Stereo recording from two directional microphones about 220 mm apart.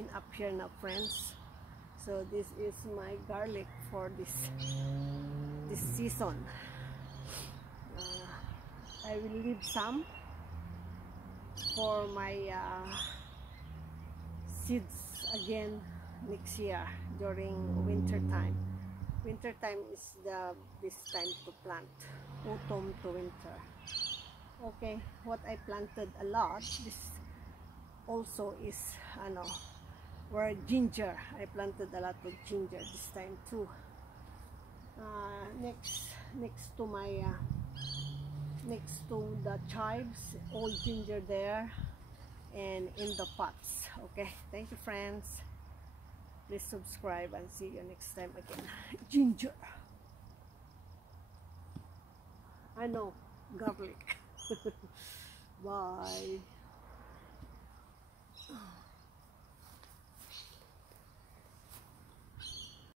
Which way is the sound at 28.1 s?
10° right (ahead or behind).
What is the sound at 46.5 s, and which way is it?
Speech, 10° right (ahead or behind).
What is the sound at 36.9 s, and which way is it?
Speech, 5° right (ahead or behind).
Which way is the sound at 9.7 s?
10° right (ahead or behind).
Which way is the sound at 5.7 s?
10° right (ahead or behind).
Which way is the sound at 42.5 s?
10° right (ahead or behind).